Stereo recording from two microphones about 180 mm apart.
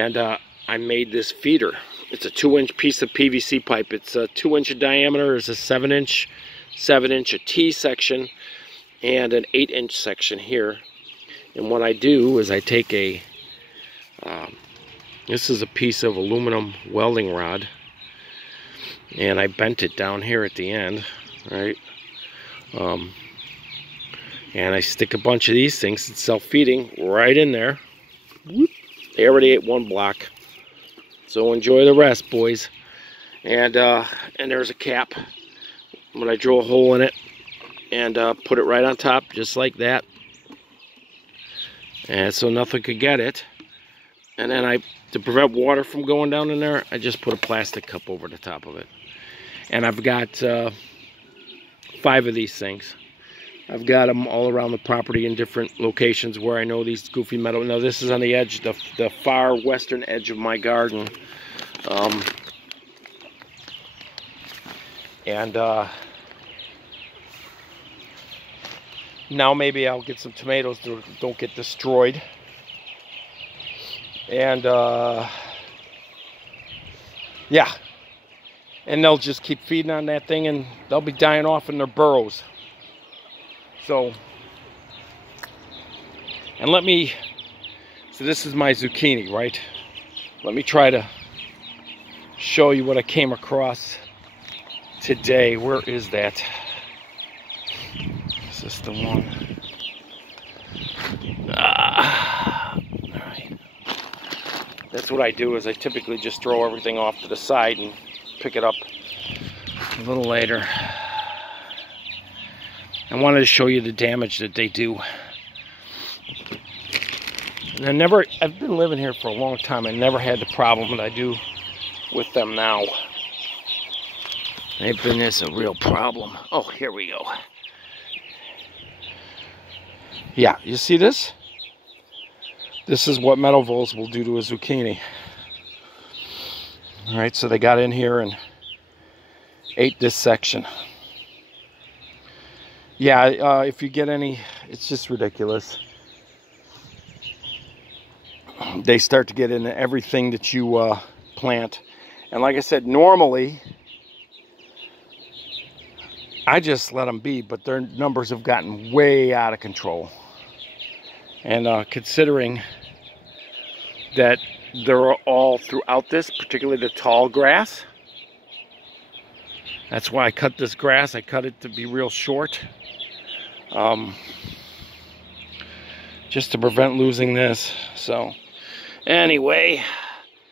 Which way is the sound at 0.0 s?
5° left (ahead or behind).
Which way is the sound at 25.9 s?
20° right (ahead or behind).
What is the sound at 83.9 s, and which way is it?
Speech, 5° left (ahead or behind).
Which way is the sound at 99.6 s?
40° left (ahead or behind).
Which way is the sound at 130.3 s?
5° left (ahead or behind).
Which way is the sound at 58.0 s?
Centre (ahead or behind).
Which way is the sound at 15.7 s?
Centre (ahead or behind).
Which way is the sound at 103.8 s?
30° left (ahead or behind).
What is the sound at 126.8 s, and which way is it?
Speech, 5° left (ahead or behind).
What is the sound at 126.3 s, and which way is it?
Speech, 25° left (ahead or behind).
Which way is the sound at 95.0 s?
5° left (ahead or behind).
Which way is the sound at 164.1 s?
10° right (ahead or behind).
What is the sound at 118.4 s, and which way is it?
Speech, 5° right (ahead or behind).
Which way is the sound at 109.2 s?
45° left (ahead or behind).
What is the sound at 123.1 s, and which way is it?
Bird flight, 50° left (ahead or behind).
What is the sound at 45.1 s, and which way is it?
Speech, centre (ahead or behind).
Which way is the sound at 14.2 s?
Centre (ahead or behind).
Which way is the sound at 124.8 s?
15° left (ahead or behind).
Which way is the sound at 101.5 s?
5° right (ahead or behind).